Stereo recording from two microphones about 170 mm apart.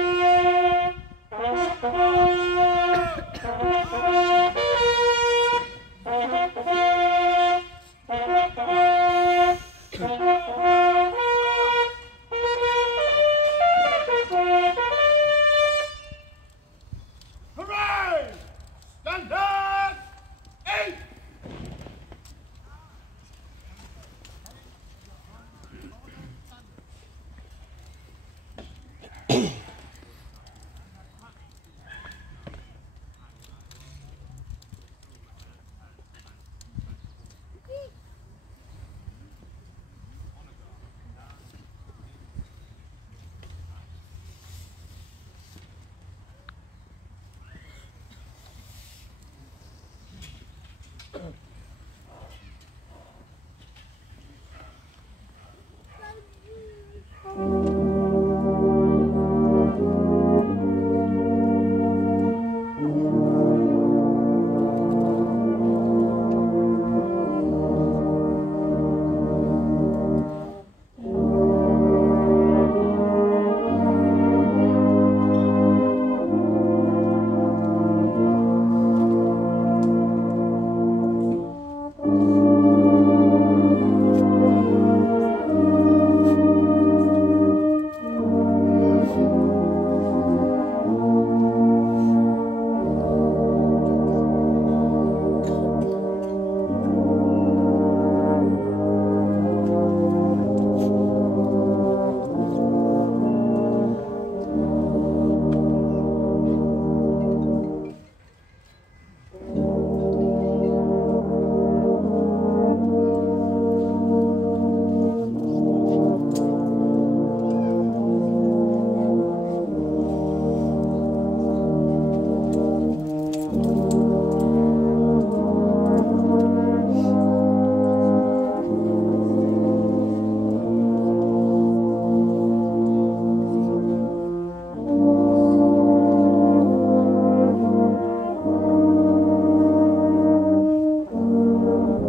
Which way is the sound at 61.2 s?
35° left (ahead or behind).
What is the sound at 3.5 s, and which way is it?
Music, 35° right (ahead or behind).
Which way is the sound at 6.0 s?
35° right (ahead or behind).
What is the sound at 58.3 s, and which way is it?
Brass instrument, 30° left (ahead or behind).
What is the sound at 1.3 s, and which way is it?
Brass instrument, 35° right (ahead or behind).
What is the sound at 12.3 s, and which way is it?
Wind instrument, 35° right (ahead or behind).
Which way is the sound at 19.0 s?
10° right (ahead or behind).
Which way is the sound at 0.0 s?
35° right (ahead or behind).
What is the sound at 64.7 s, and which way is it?
Music, 30° left (ahead or behind).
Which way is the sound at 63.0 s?
30° left (ahead or behind).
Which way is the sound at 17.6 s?
5° right (ahead or behind).